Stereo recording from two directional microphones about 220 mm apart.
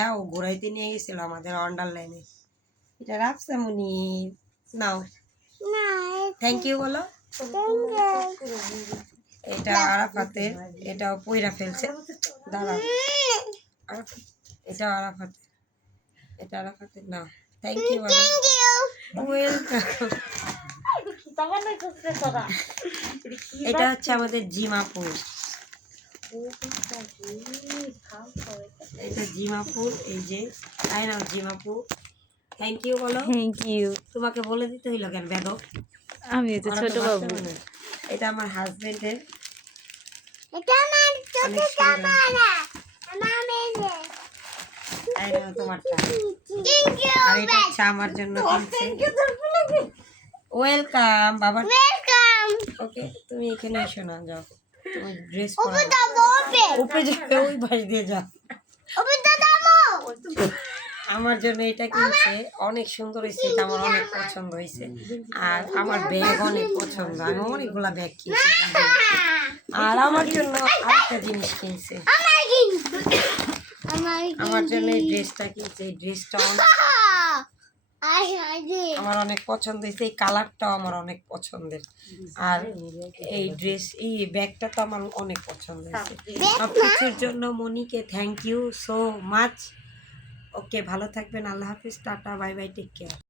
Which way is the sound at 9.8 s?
10° left (ahead or behind).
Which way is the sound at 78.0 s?
20° right (ahead or behind).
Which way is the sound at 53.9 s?
20° left (ahead or behind).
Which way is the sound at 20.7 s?
5° right (ahead or behind).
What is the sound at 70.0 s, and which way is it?
A child's voice, centre (ahead or behind).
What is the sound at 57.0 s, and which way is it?
A child's voice, 20° left (ahead or behind).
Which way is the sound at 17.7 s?
5° left (ahead or behind).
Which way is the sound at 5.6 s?
20° right (ahead or behind).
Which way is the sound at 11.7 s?
15° left (ahead or behind).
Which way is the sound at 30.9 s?
10° left (ahead or behind).